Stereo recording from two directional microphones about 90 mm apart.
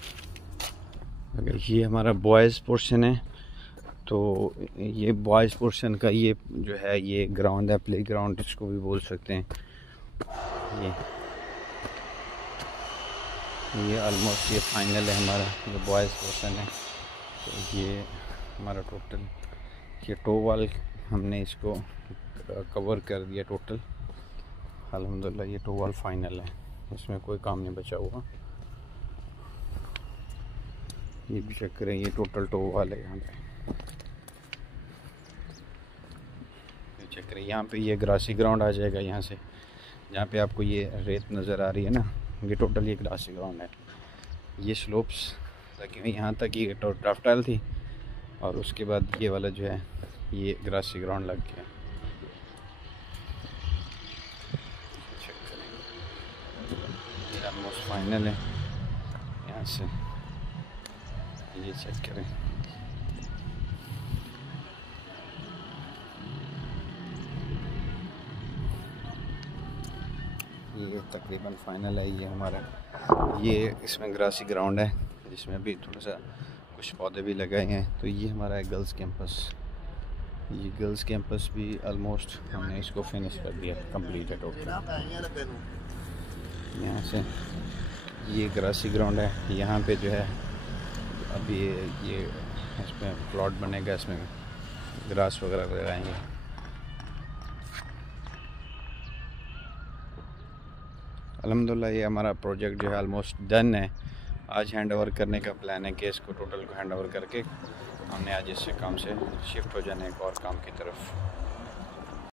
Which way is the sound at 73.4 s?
10° left (ahead or behind).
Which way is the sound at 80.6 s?
10° right (ahead or behind).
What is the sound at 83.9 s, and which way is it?
Speech, 50° left (ahead or behind).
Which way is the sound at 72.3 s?
30° left (ahead or behind).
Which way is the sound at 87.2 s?
50° left (ahead or behind).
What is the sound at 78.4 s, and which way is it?
Speech, 15° right (ahead or behind).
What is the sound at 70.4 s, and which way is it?
Speech, 60° left (ahead or behind).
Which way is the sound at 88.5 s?
10° right (ahead or behind).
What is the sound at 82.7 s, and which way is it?
Speech, centre (ahead or behind).